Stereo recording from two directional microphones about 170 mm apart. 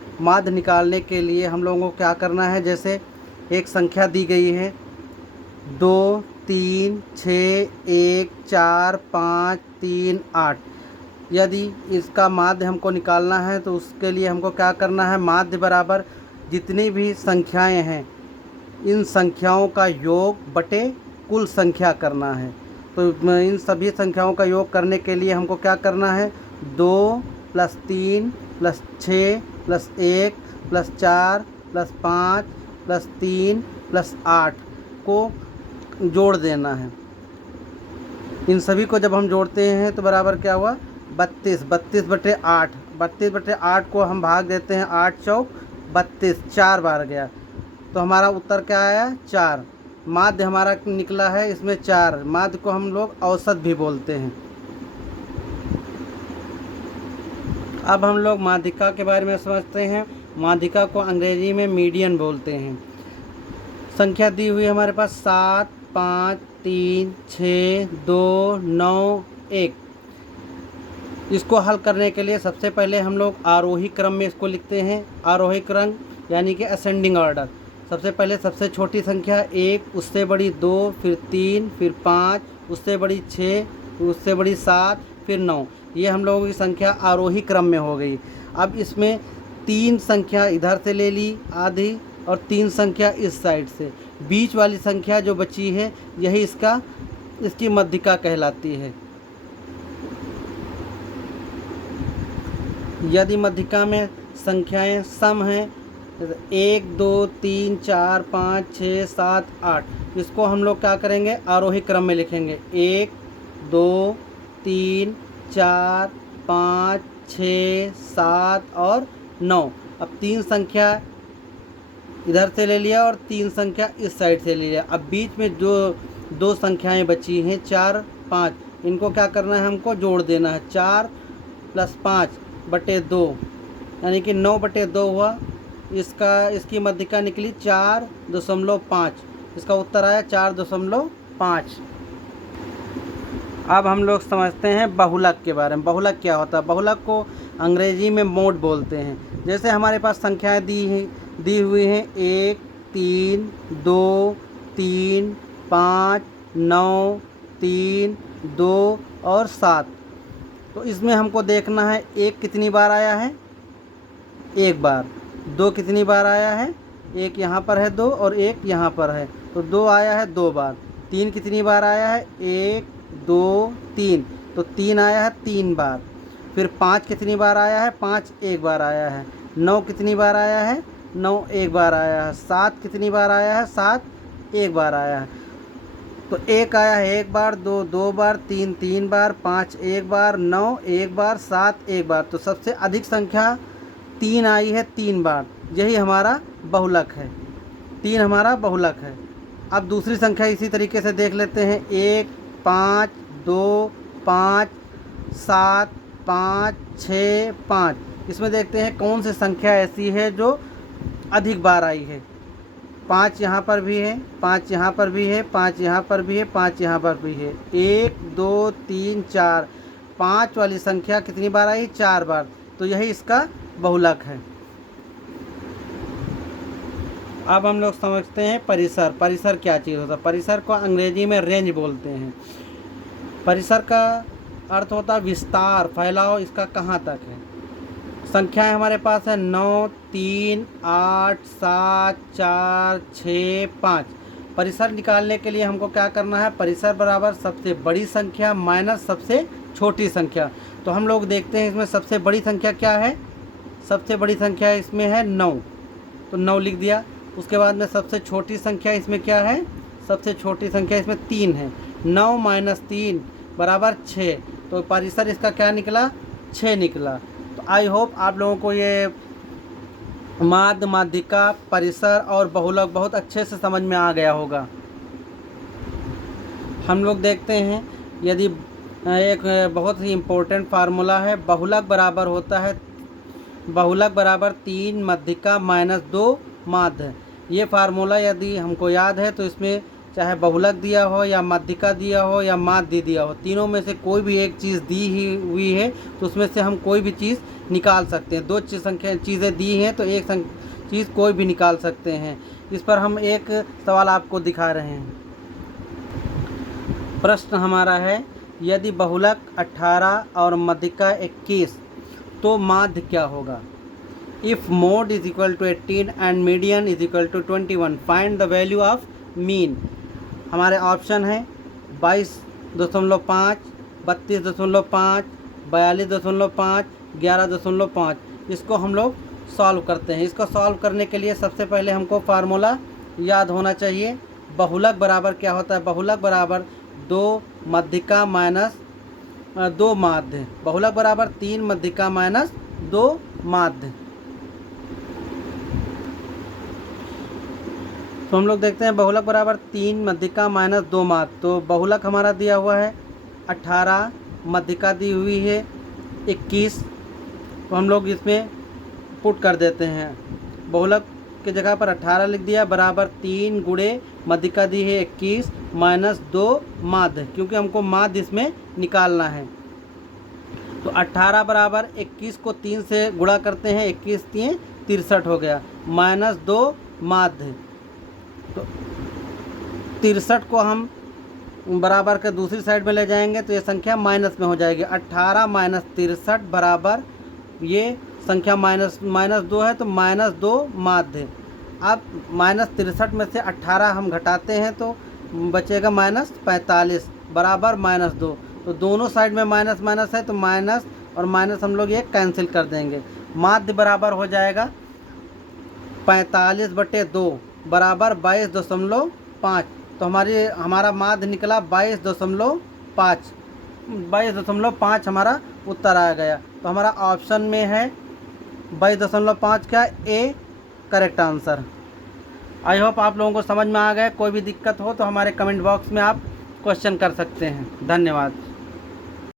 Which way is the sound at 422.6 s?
10° left (ahead or behind).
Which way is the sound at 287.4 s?
30° left (ahead or behind).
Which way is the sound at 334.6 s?
30° left (ahead or behind).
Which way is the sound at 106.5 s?
30° left (ahead or behind).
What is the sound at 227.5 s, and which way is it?
Speech, 40° left (ahead or behind).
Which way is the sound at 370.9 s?
25° left (ahead or behind).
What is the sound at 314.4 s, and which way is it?
Speech, 25° left (ahead or behind).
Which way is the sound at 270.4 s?
25° left (ahead or behind).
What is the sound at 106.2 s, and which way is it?
Speech, 30° left (ahead or behind).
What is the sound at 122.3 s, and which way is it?
Speech, 30° left (ahead or behind).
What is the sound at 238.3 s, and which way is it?
Speech, 35° left (ahead or behind).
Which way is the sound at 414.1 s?
15° left (ahead or behind).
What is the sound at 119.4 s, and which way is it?
Speech, 30° left (ahead or behind).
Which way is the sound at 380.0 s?
30° left (ahead or behind).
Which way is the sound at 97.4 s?
30° left (ahead or behind).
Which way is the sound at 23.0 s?
15° left (ahead or behind).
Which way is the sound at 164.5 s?
25° left (ahead or behind).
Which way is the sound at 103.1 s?
25° left (ahead or behind).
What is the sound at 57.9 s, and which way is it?
Speech, 25° left (ahead or behind).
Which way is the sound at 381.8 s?
25° left (ahead or behind).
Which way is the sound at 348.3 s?
30° left (ahead or behind).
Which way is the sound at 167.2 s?
25° left (ahead or behind).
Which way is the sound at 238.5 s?
30° left (ahead or behind).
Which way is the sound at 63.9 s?
30° left (ahead or behind).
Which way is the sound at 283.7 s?
30° left (ahead or behind).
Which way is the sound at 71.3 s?
30° left (ahead or behind).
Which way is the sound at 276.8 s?
30° left (ahead or behind).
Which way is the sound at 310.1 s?
20° left (ahead or behind).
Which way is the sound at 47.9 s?
20° left (ahead or behind).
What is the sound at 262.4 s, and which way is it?
A man's voice, 35° left (ahead or behind).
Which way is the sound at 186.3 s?
15° left (ahead or behind).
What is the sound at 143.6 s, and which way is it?
A man's voice, 10° left (ahead or behind).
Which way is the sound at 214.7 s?
20° left (ahead or behind).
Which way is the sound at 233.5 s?
35° left (ahead or behind).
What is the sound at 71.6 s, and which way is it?
Speech, 30° left (ahead or behind).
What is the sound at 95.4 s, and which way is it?
Speech, 30° left (ahead or behind).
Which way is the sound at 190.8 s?
20° left (ahead or behind).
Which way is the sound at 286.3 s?
30° left (ahead or behind).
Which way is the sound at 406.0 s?
25° left (ahead or behind).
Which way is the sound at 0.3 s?
20° left (ahead or behind).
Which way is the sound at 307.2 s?
30° left (ahead or behind).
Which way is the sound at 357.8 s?
25° left (ahead or behind).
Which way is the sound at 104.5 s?
35° left (ahead or behind).